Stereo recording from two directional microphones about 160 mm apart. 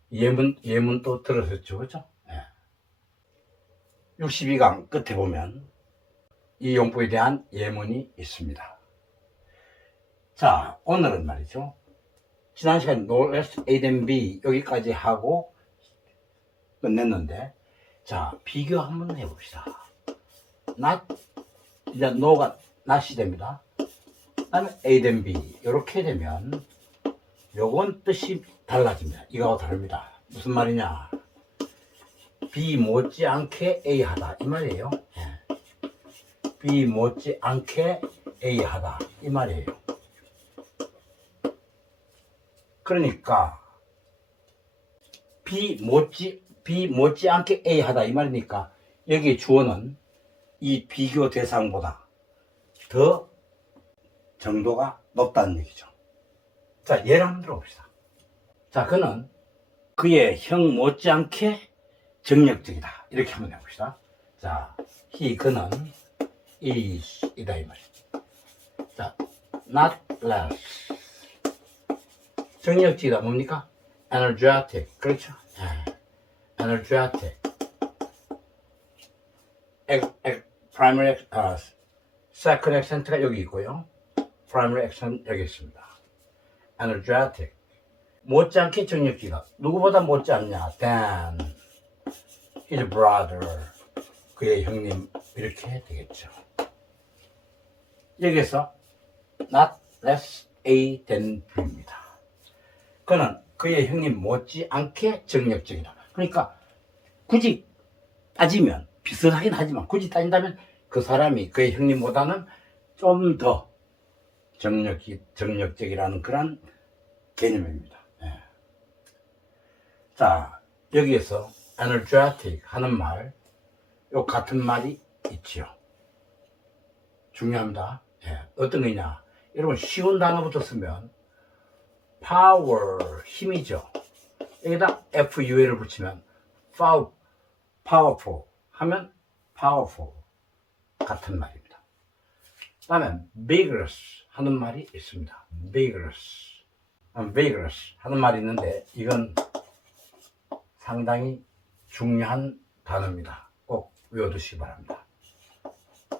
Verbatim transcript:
예문, 예문 또 들었었죠. 그죠? 예. 육십이 강 끝에 보면 이 용법에 대한 예문이 있습니다. 자, 오늘은 말이죠. 지난 시간 no less A than B 여기까지 하고 끝냈는데, 자, 비교 한번 해봅시다. not, 이제 no가 not이 됩니다. 그 다음에 A than B. 이렇게 되면 요건 뜻이 달라집니다. 이거하고 다릅니다. 무슨 말이냐? B 못지않게 A 하다. 이 말이에요. 예. B 못지않게 A 하다. 이 말이에요. 그러니까 B 못지 B 못지않게 A 하다 이 말이니까 여기 주어는 이 비교 대상보다 더 정도가 높다는 얘기죠. 자, 예를 한번 들어봅시다. 자, 그는 그의 형 못지않게 정력적이다. 이렇게 한번 해봅시다. 자, he 그는 is 이다 이 말이죠. 자, not less. 정력적이다 뭡니까? energetic. 그렇죠? 네. energetic. X, X, primary, uh, second accent가 여기 있고요. primary accent 여기 있습니다. energetic. 못지않게 정력적이다. 누구보다 못지않냐? than his brother. 그의 형님. 이렇게 되겠죠. 여기서 not less A than B입니다. 그는 그의 형님 못지않게 정력적이다. 그러니까 굳이 따지면 비슷하긴 하지만 굳이 따진다면 그 사람이 그의 형님보다는 좀 더 정력, 정력적이라는 그런 개념입니다. 네. 자, 여기에서 energetic 하는 말, 요 같은 말이 있지요. 중요합니다. 네. 어떤 거냐? 여러분 쉬운 단어부터 쓰면 power, 힘이죠. 여기다 에프유에를 붙이면 powerful 하면 powerful 같은 말입니다. 그 다음에 vigorous 하는 말이 있습니다. vigorous, vigorous 하는 말이 있는데 이건 상당히 중요한 단어입니다. 꼭 외워두시기 바랍니다.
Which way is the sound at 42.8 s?
15° right (ahead or behind).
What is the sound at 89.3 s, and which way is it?
Speech, 10° right (ahead or behind).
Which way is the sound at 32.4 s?
5° right (ahead or behind).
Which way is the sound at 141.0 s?
10° right (ahead or behind).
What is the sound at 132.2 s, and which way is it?
Speech, 10° right (ahead or behind).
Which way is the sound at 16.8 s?
Centre (ahead or behind).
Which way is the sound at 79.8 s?
5° right (ahead or behind).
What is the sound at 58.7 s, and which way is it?
Speech, centre (ahead or behind).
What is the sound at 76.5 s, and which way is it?
Music, 5° right (ahead or behind).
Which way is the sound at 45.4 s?
10° right (ahead or behind).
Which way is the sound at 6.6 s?
Centre (ahead or behind).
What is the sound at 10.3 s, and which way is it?
Speech, 5° right (ahead or behind).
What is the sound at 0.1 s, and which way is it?
Speech, 5° right (ahead or behind).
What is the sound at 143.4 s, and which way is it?
Speech, 5° right (ahead or behind).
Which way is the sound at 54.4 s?
15° right (ahead or behind).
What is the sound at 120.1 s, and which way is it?
Speech, 10° right (ahead or behind).